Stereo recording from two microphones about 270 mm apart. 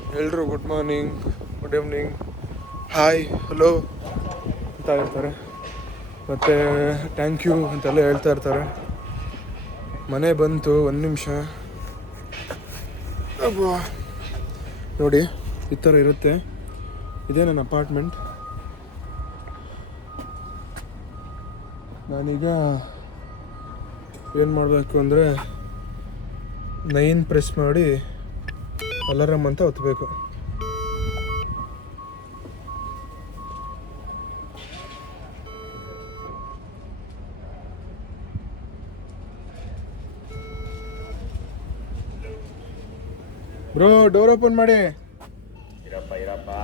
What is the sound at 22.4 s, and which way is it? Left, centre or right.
Speech, centre.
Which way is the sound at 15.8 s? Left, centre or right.
Left.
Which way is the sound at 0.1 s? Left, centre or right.
Centre.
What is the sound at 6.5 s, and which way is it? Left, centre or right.
Speech, centre.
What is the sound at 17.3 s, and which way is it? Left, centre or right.
Speech, left.